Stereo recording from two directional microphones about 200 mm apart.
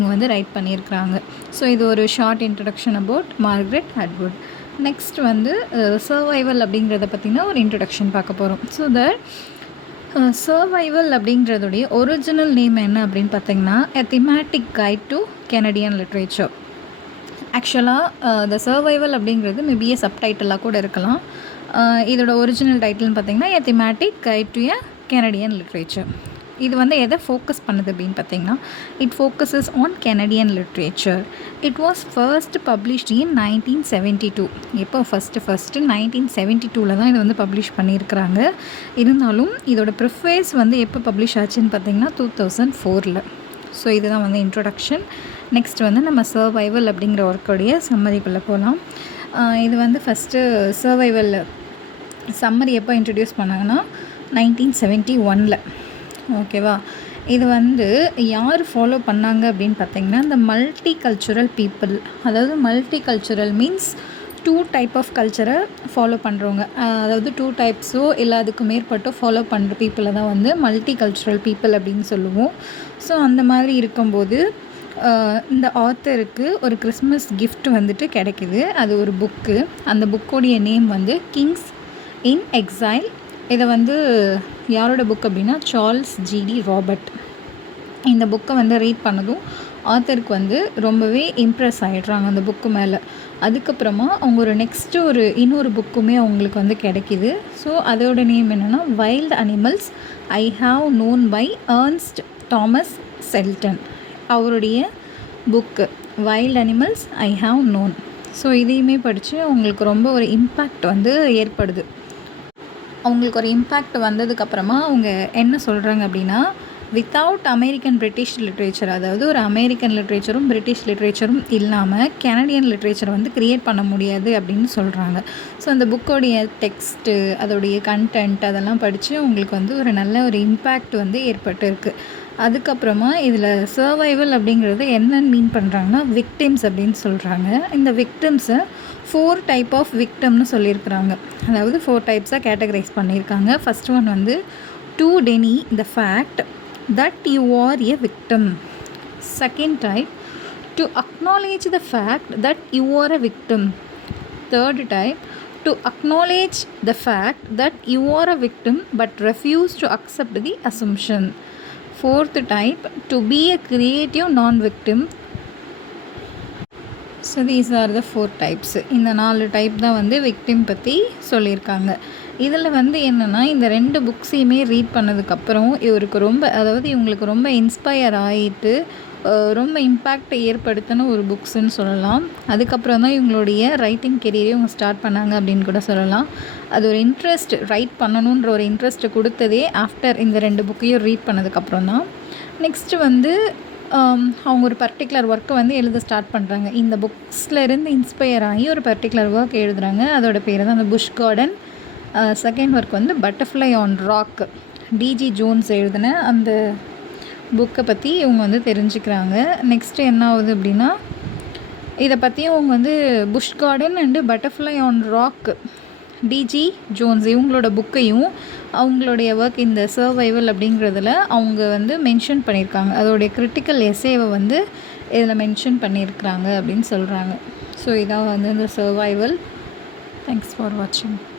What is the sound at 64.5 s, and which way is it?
Speech, 40° left (ahead or behind).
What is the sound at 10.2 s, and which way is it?
Speech, 45° left (ahead or behind).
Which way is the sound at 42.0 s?
35° left (ahead or behind).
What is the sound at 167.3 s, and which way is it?
A woman's voice, 30° left (ahead or behind).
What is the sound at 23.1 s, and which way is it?
Speech, 45° left (ahead or behind).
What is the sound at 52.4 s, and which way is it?
Speech, 40° left (ahead or behind).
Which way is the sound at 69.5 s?
30° left (ahead or behind).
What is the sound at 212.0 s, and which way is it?
A woman's voice, 45° left (ahead or behind).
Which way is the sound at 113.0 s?
20° left (ahead or behind).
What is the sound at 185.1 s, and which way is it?
A woman's voice, 45° left (ahead or behind).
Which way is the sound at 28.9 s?
50° left (ahead or behind).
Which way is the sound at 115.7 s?
40° left (ahead or behind).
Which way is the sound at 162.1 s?
40° left (ahead or behind).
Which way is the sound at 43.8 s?
50° left (ahead or behind).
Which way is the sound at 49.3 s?
45° left (ahead or behind).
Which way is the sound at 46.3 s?
40° left (ahead or behind).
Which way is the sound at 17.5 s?
35° left (ahead or behind).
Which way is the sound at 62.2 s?
20° left (ahead or behind).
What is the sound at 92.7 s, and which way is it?
Speech, 35° left (ahead or behind).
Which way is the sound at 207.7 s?
45° left (ahead or behind).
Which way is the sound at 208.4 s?
45° left (ahead or behind).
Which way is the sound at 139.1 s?
40° left (ahead or behind).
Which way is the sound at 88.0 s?
30° left (ahead or behind).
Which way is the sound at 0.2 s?
50° left (ahead or behind).